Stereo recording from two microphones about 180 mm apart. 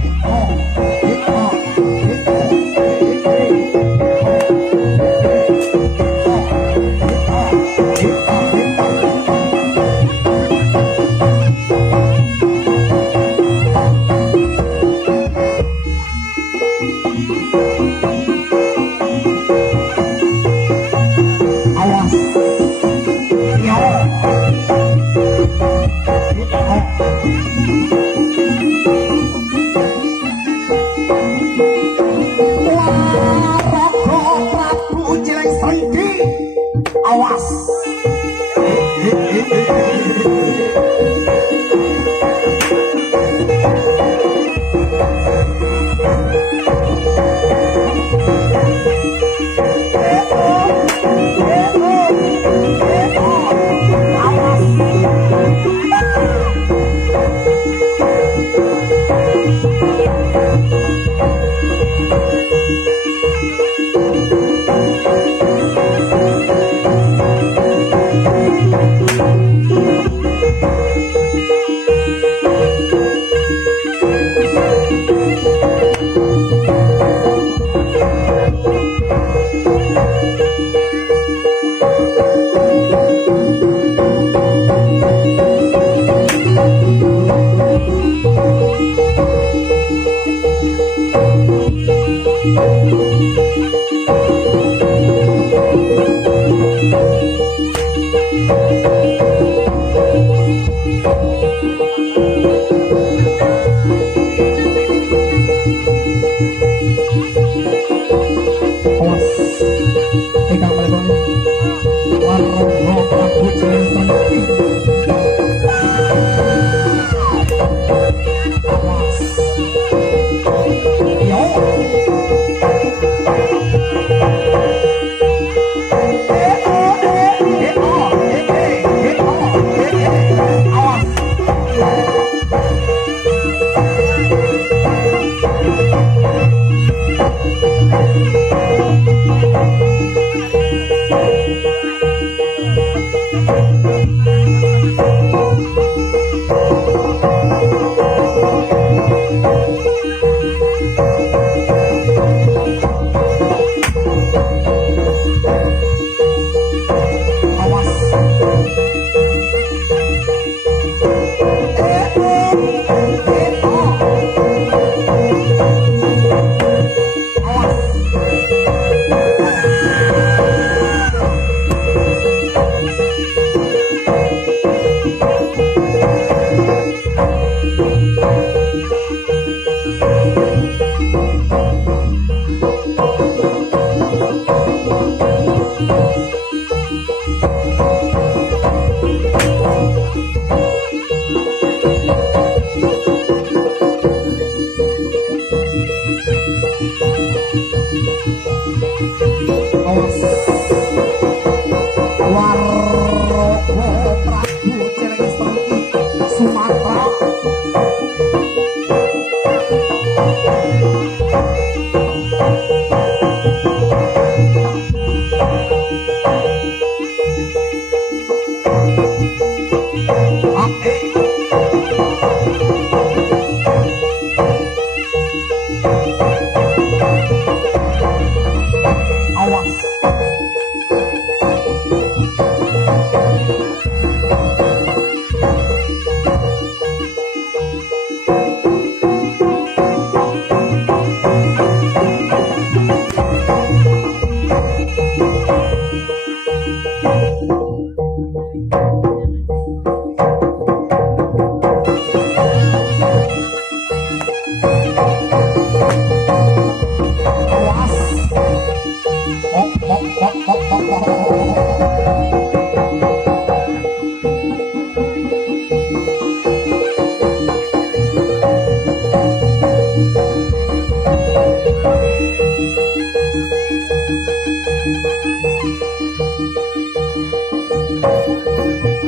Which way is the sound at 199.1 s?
25° right (ahead or behind).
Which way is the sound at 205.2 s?
25° right (ahead or behind).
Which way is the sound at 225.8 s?
Centre (ahead or behind).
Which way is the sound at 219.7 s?
Centre (ahead or behind).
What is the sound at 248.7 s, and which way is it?
Music, 20° right (ahead or behind).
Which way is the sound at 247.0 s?
15° right (ahead or behind).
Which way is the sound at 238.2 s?
20° right (ahead or behind).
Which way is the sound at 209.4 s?
5° right (ahead or behind).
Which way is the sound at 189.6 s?
30° right (ahead or behind).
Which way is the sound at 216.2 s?
Centre (ahead or behind).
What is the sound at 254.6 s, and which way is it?
Music, 25° right (ahead or behind).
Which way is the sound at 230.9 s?
25° right (ahead or behind).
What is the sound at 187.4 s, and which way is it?
Music, 25° right (ahead or behind).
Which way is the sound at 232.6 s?
25° right (ahead or behind).